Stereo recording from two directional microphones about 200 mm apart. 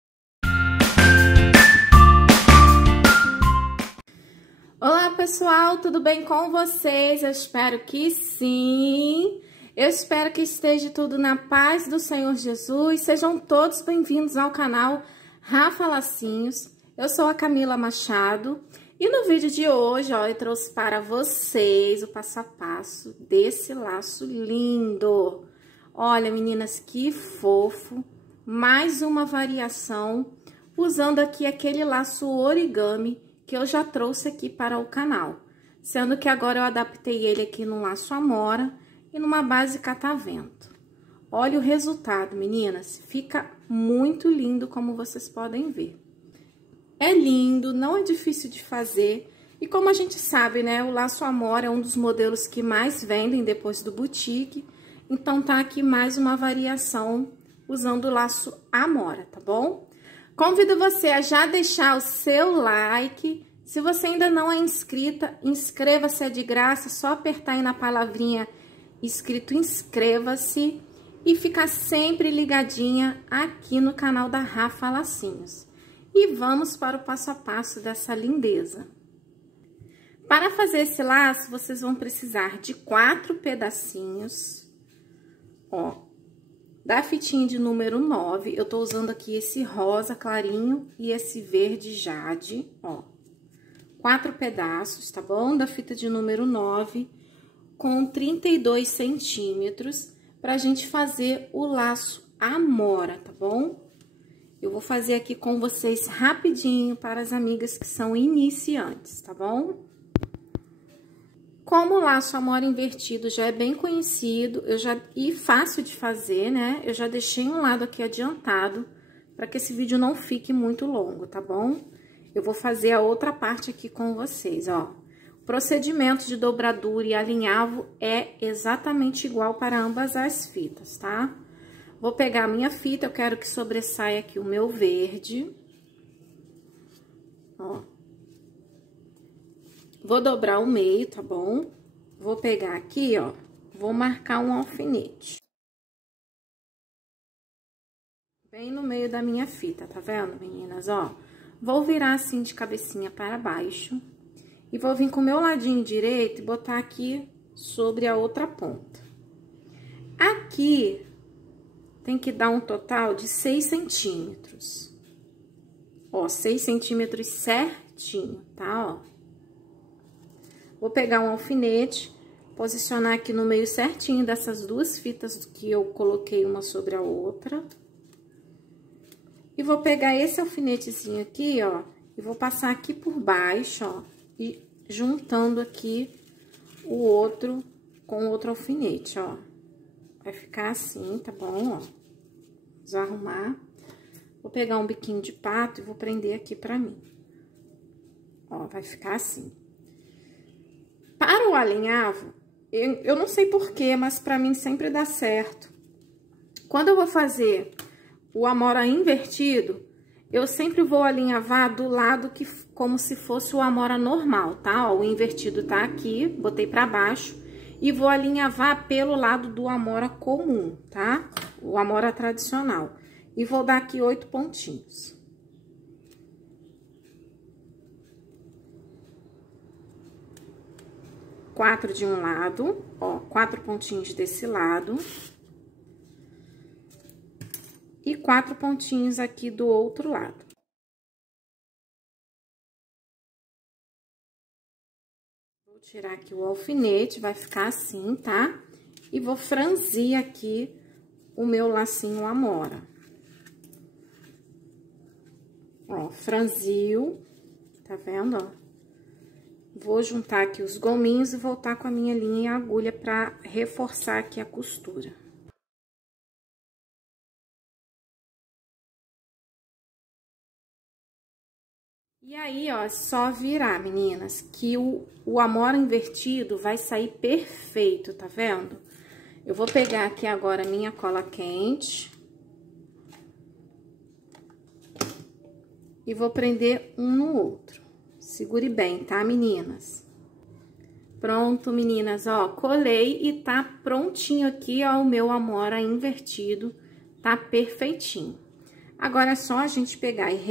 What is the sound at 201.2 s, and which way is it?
A woman's voice, 15° left (ahead or behind).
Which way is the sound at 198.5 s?
15° left (ahead or behind).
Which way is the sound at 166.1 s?
15° left (ahead or behind).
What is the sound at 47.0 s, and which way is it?
A woman's voice, 25° left (ahead or behind).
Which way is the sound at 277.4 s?
10° left (ahead or behind).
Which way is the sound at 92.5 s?
15° left (ahead or behind).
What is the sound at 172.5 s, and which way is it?
A woman's voice, 15° left (ahead or behind).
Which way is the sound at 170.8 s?
15° left (ahead or behind).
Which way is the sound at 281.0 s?
10° left (ahead or behind).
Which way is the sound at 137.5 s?
15° left (ahead or behind).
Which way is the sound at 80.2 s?
10° left (ahead or behind).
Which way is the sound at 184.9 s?
20° left (ahead or behind).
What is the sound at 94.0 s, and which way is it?
A woman's voice, 15° left (ahead or behind).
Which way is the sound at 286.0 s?
15° left (ahead or behind).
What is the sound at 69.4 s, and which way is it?
A woman's voice, 15° left (ahead or behind).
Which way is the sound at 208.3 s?
15° left (ahead or behind).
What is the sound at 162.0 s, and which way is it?
A woman's voice, 10° left (ahead or behind).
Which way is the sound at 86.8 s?
15° left (ahead or behind).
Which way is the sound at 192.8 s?
20° left (ahead or behind).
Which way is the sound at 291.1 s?
10° left (ahead or behind).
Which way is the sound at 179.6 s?
15° left (ahead or behind).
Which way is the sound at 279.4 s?
20° right (ahead or behind).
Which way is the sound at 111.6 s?
10° left (ahead or behind).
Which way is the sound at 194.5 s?
25° left (ahead or behind).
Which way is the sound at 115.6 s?
15° left (ahead or behind).